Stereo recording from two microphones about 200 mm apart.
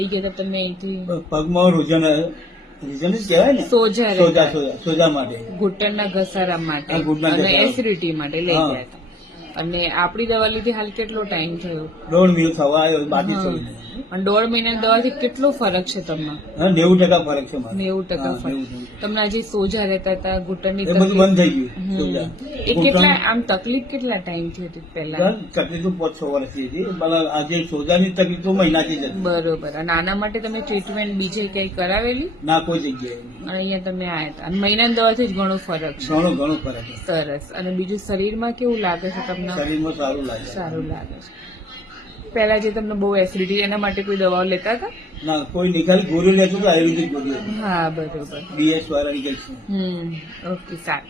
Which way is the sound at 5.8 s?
20° right (ahead or behind).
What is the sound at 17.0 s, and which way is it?
A woman's voice, 10° right (ahead or behind).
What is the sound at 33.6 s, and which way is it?
A woman's voice, 15° right (ahead or behind).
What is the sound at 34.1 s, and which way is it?
A man's voice, 15° right (ahead or behind).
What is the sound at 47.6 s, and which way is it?
A man's voice, 15° right (ahead or behind).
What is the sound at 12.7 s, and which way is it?
A woman's voice, 15° right (ahead or behind).